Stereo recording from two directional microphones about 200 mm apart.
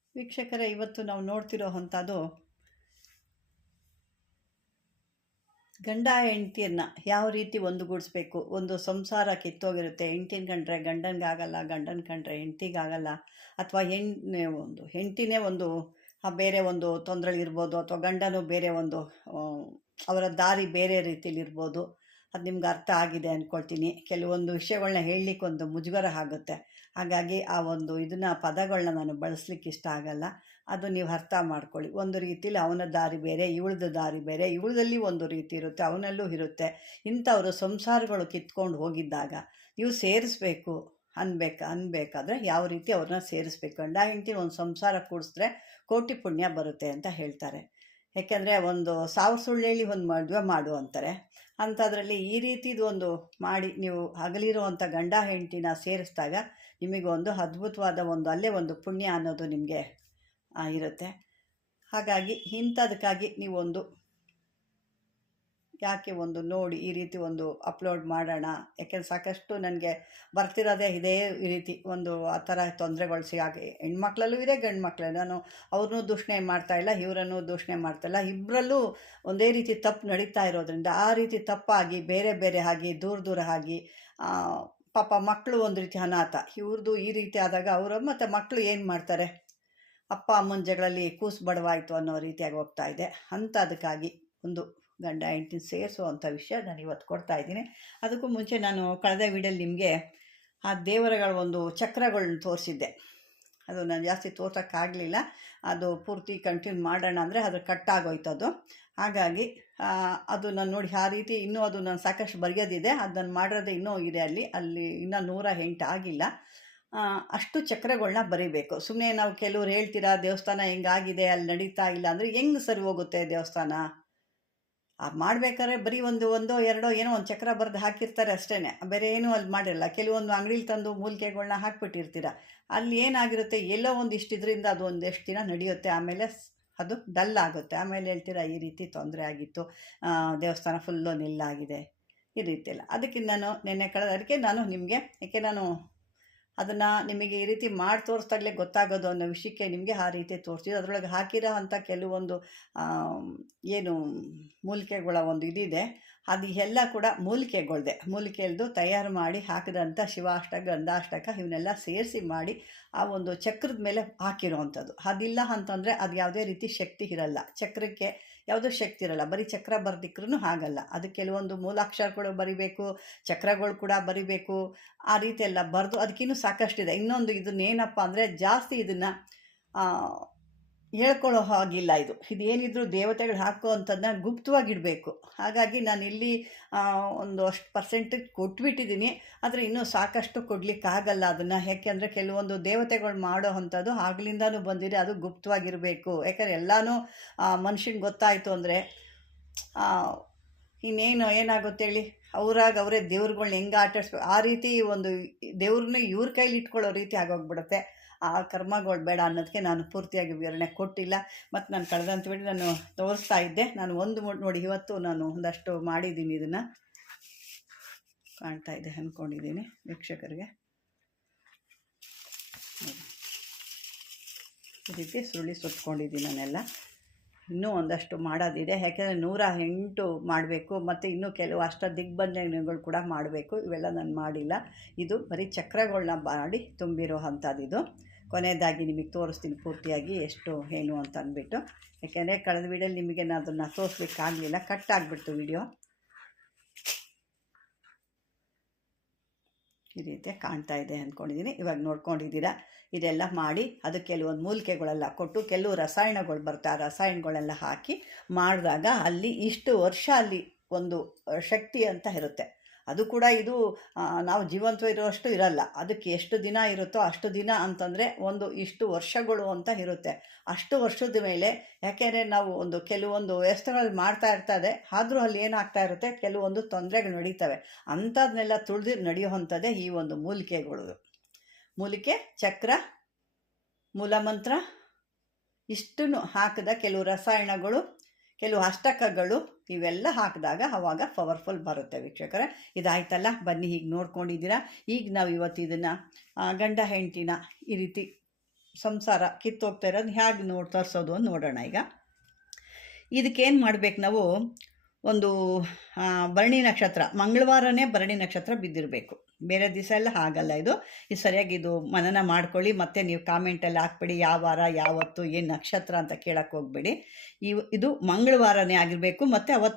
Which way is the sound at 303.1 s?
35° left (ahead or behind).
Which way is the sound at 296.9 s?
25° left (ahead or behind).